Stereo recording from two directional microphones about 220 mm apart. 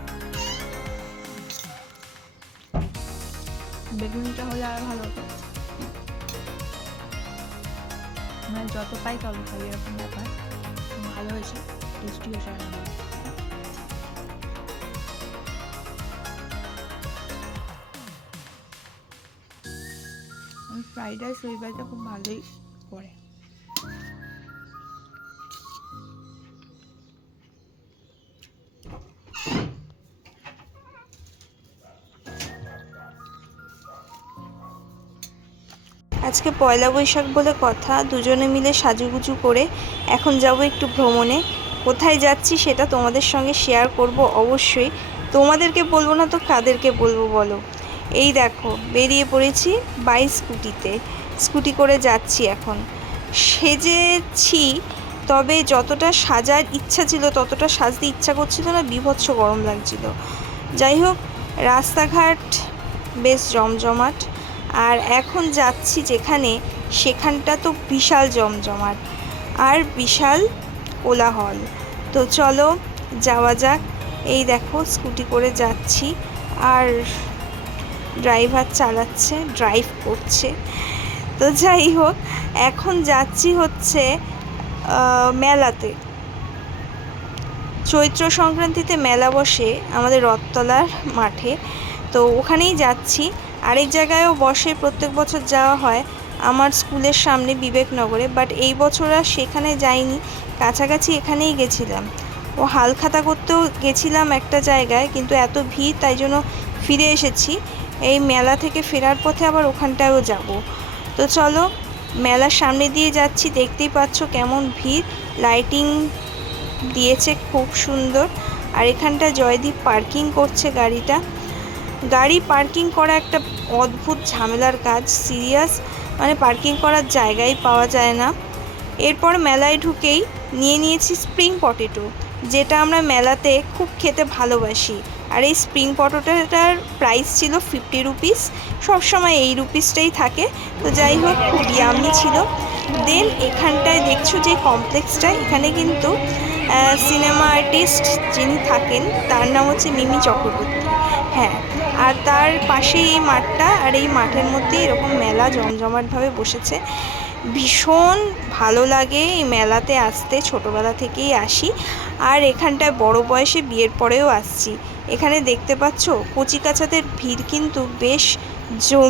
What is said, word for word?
বেগুনিটা হলে আর ভালো হতো, মানে যত পাই তত খাই এরকম ব্যাপার। ভালো হয়েছে, টেস্টি হয়েছে। ফ্রাইড রাইস ওই বাড়িটা খুব ভালোই করে। আজকে পয়লা বৈশাখ বলে কথা, দুজনে মিলে সাজুগুজু করে এখন যাব একটু ভ্রমণে। কোথায় যাচ্ছি সেটা তোমাদের সঙ্গে শেয়ার করব অবশ্যই। তোমাদেরকে বলবো না তো কাদেরকে বলবো বলো? এই দেখো বেরিয়ে পড়েছি বাই স্কুটিতে, স্কুটি করে যাচ্ছি এখন। সেজেছি, তবে যতটা সাজার ইচ্ছা ছিল ততটা সাজতে ইচ্ছা করছিল না, বীভৎস গরম লাগছিল। যাই হোক, রাস্তাঘাট বেশ জমজমাট। আর এখন যাচ্ছি যেখানে, সেখানটা তো বিশাল জমজমাট আর বিশাল কোলাহল। তো চলো যাওয়া যাক। এই দেখো স্কুটি করে যাচ্ছি আর ড্রাইভার চালাচ্ছে, ড্রাইভ করছে। তো যাই হোক, এখন যাচ্ছি হচ্ছে মেলাতে। চৈত্র সংক্রান্তিতে মেলা বসে আমাদের রথতলার মাঠে, তো ওখানেই যাচ্ছি। আরেক জায়গায়ও বসে, প্রত্যেক বছর যাওয়া হয় আমার স্কুলের সামনে বিবেকনগরে, বাট এই বছর আর সেখানে যাইনি, কাছাকাছি এখানেই গেছিলাম। ও হালখাতা করতেও গেছিলাম একটা জায়গায়, কিন্তু এত ভিড় তাই জন্য ফিরে এসেছি। এই মেলা থেকে ফেরার পথে আবার ওখানটায়ও যাব। তো চলো, মেলার সামনে দিয়ে যাচ্ছি, দেখতেই পাচ্ছ কেমন ভিড়। লাইটিং দিয়েছে খুব সুন্দর। আর এখানটা জয়দীপ পার্কিং করছে গাড়িটা। গাড়ি পার্কিং করা একটা অদ্ভুত ঝামেলার কাজ, সিরিয়াস, মানে পার্কিং করার জায়গাই পাওয়া যায় না। এরপর মেলায় ঢুকেই নিয়ে নিয়েছি স্প্রিং পটেটো, যেটা আমরা মেলাতে খুব খেতে ভালোবাসি। আর এই স্প্রিং পটেটোটার প্রাইস ছিল ফিফটি রুপিস, সবসময় এই রুপিসটাই থাকে। তো যাই হোক, খুব ইয়ামি ছিল। দেন এখানটায় দেখছো যে কমপ্লেক্সটা, এখানে কিন্তু সিনেমা আর্টিস্ট যিনি থাকেন তার নাম হচ্ছে মিমি চক্রবর্তী, হ্যাঁ। আর তার পাশেই এই মাঠটা, আর এই মাঠের মধ্যে এরকম মেলা জমজমাটভাবে বসেছে। ভীষণ ভালো লাগে এই মেলাতে আসতে, ছোটোবেলা থেকেই আসি। আর এখানটায় বড় বয়সে বিয়ের পরেও আসছি। এখানে দেখতে পাচ্ছ কচিকাচাদের ভিড় কিন্তু বেশ জম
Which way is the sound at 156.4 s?
30° right (ahead or behind).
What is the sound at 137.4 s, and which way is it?
A woman's voice, 30° right (ahead or behind).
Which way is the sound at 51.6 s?
10° right (ahead or behind).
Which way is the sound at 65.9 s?
30° right (ahead or behind).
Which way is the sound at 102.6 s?
10° right (ahead or behind).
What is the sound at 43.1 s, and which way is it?
Speech, 30° right (ahead or behind).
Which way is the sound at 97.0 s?
10° right (ahead or behind).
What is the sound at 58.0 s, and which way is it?
Speech, 30° right (ahead or behind).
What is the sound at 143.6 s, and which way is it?
Speech, 10° right (ahead or behind).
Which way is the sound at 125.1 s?
30° right (ahead or behind).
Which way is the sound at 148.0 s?
30° right (ahead or behind).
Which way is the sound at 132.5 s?
10° right (ahead or behind).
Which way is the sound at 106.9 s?
10° right (ahead or behind).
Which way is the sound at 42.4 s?
30° right (ahead or behind).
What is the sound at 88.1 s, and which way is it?
A woman's voice, 10° right (ahead or behind).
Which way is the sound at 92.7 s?
10° right (ahead or behind).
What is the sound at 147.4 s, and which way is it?
Speech, 10° right (ahead or behind).